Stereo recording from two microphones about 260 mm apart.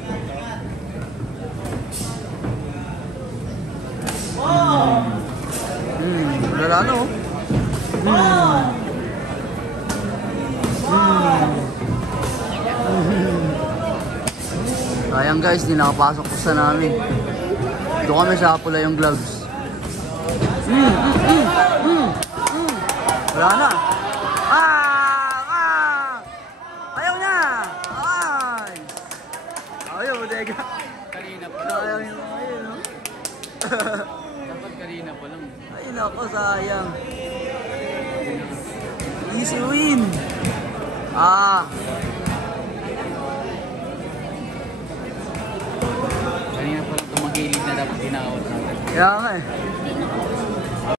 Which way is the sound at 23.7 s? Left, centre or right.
Centre.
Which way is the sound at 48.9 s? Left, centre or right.
Centre.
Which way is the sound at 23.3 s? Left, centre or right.
Centre.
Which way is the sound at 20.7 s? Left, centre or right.
Centre.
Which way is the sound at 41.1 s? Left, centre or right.
Centre.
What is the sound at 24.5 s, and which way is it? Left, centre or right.
Music, centre.